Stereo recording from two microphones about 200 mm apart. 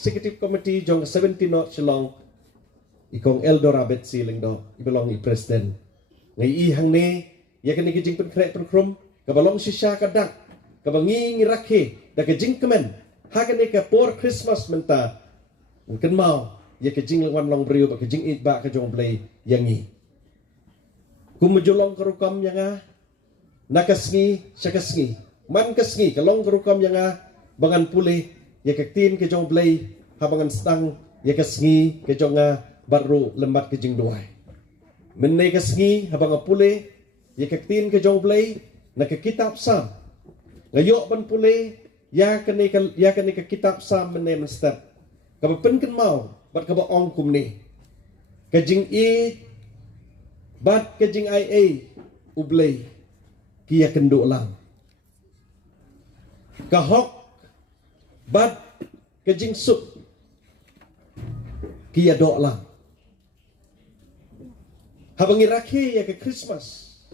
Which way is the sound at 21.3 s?
45° left (ahead or behind).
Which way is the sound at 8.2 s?
45° left (ahead or behind).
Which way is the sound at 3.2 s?
45° left (ahead or behind).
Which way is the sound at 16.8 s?
50° left (ahead or behind).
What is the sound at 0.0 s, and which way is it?
Speech, 45° left (ahead or behind).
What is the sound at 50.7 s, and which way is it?
A man's voice, 45° left (ahead or behind).